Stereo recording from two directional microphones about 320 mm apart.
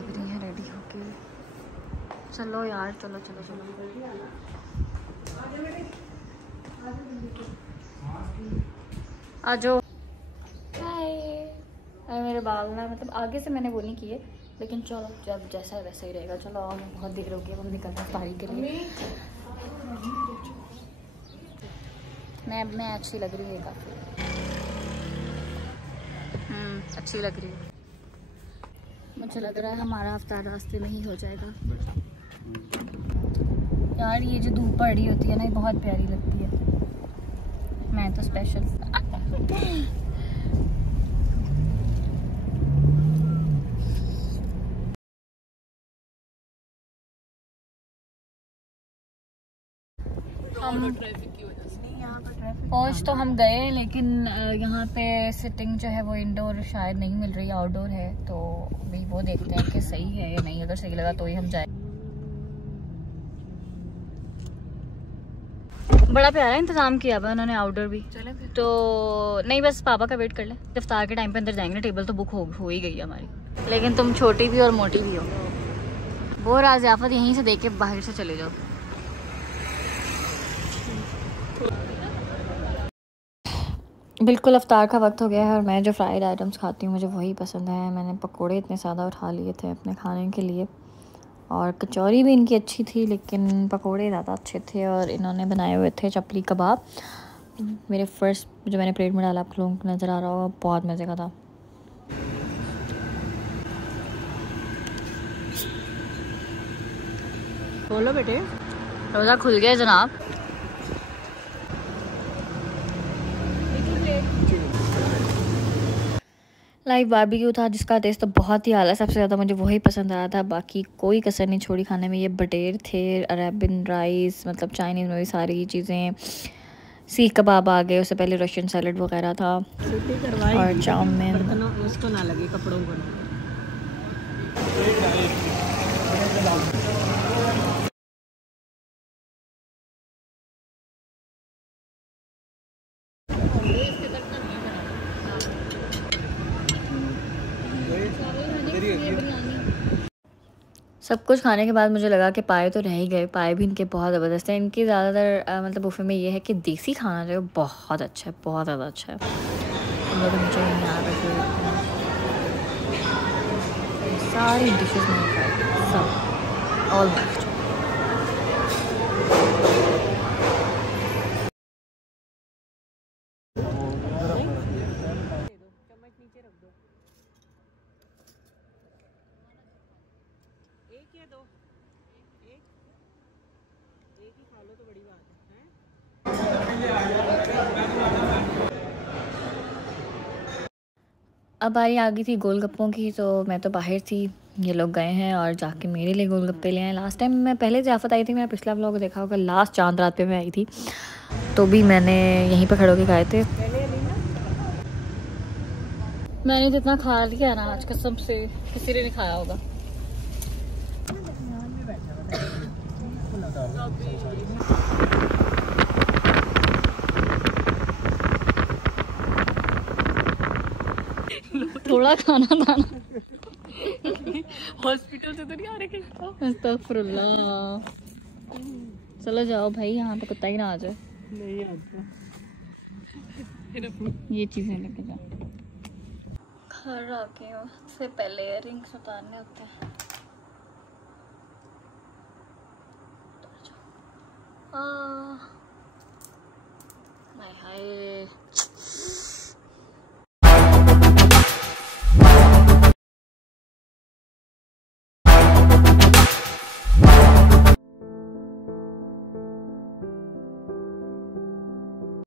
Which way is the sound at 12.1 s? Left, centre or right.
Centre.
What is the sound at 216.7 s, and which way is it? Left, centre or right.
Vehicle, right.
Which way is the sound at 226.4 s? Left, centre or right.
Centre.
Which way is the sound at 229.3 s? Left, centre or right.
Centre.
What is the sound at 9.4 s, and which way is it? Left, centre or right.
A woman's voice, centre.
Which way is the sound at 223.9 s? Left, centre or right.
Centre.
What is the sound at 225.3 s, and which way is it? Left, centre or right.
Speech, centre.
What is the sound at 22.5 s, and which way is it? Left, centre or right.
A woman's voice, centre.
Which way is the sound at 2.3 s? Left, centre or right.
Centre.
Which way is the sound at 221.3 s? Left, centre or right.
Centre.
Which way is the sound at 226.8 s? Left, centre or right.
Centre.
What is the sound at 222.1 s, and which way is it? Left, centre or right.
Speech, centre.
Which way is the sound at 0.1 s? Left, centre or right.
Centre.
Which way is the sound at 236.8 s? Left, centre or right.
Centre.